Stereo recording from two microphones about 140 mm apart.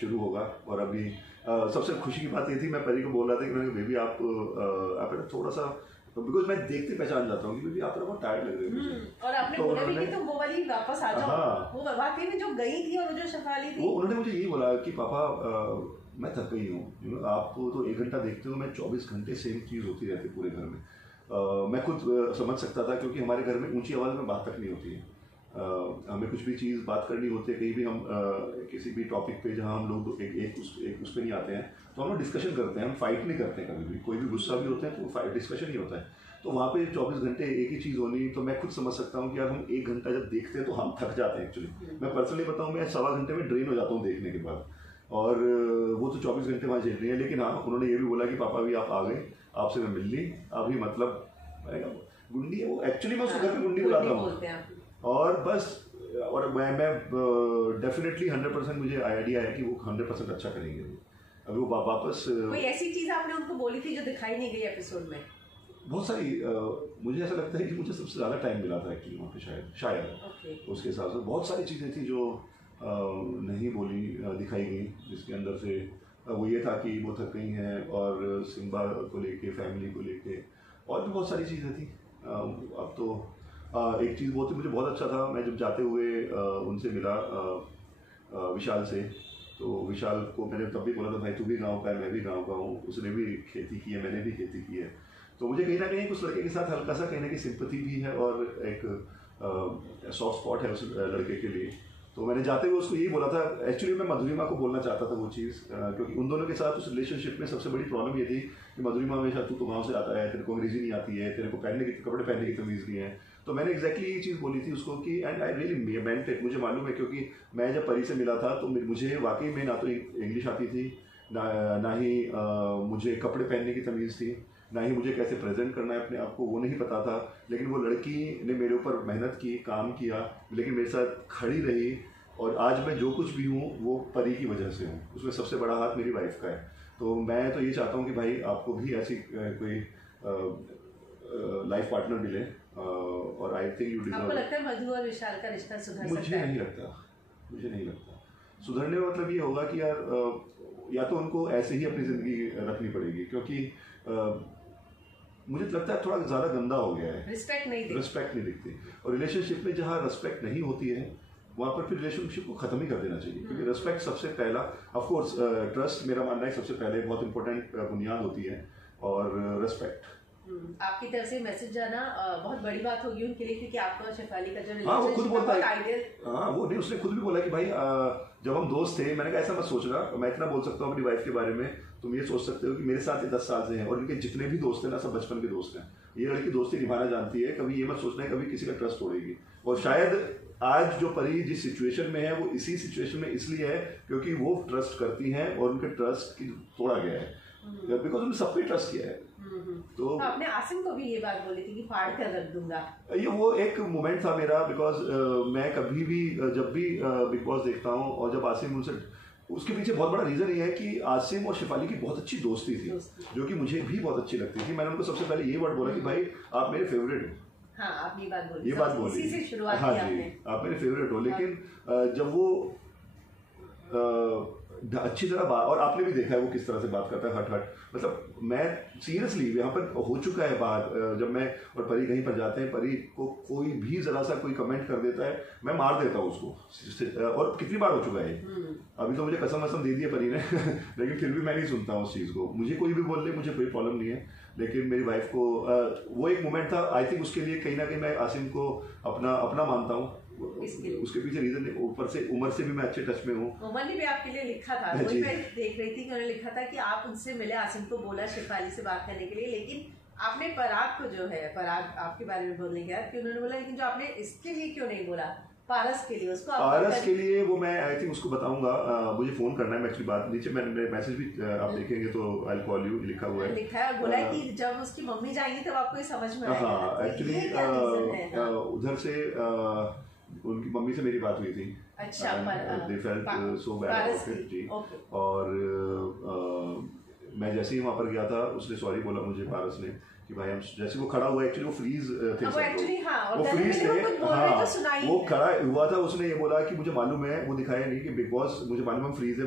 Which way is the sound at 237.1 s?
5° right (ahead or behind).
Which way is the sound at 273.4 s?
20° left (ahead or behind).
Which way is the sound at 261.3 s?
20° left (ahead or behind).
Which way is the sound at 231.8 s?
5° right (ahead or behind).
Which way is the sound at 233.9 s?
10° right (ahead or behind).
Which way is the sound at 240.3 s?
5° right (ahead or behind).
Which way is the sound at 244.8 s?
5° right (ahead or behind).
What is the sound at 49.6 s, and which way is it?
Speech, 10° right (ahead or behind).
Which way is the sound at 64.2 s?
15° left (ahead or behind).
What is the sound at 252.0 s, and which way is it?
Speech, 5° right (ahead or behind).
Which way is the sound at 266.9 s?
5° right (ahead or behind).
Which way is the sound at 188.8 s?
5° right (ahead or behind).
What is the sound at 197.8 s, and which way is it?
A man's voice, 5° right (ahead or behind).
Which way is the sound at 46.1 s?
5° right (ahead or behind).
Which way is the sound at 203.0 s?
10° right (ahead or behind).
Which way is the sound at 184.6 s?
5° right (ahead or behind).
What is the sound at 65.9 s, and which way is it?
Speech, 10° right (ahead or behind).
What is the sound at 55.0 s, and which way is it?
Speech, 10° right (ahead or behind).